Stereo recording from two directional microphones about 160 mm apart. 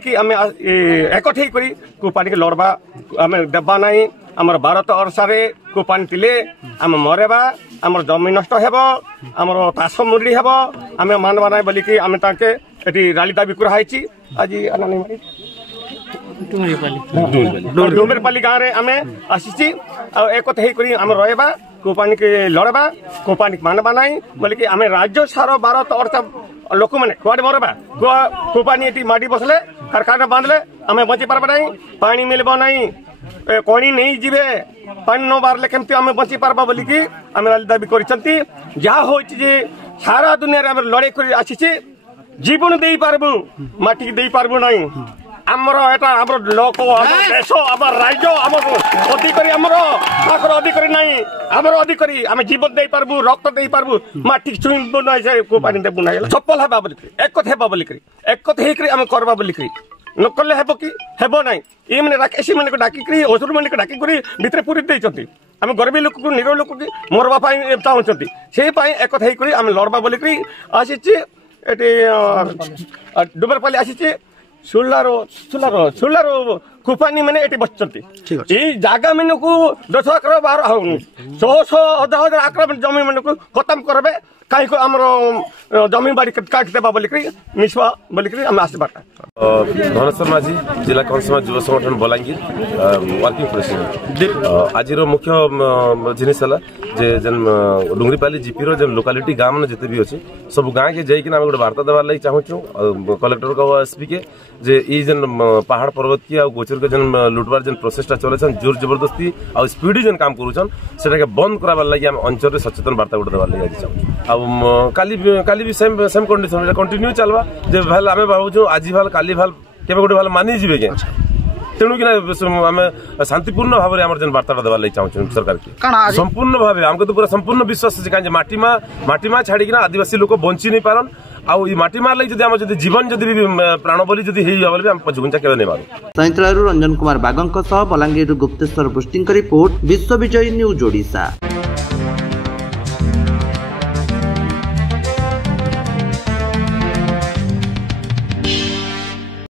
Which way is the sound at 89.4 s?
25° left (ahead or behind).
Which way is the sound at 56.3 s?
25° left (ahead or behind).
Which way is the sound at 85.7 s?
25° left (ahead or behind).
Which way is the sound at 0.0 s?
20° left (ahead or behind).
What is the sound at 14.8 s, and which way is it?
A man's voice, 40° left (ahead or behind).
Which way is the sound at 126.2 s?
20° left (ahead or behind).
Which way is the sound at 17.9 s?
20° left (ahead or behind).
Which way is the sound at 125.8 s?
5° left (ahead or behind).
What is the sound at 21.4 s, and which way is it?
A man's voice, 20° left (ahead or behind).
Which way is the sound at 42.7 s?
20° left (ahead or behind).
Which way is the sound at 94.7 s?
25° left (ahead or behind).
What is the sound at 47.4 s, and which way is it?
A man's voice, 20° left (ahead or behind).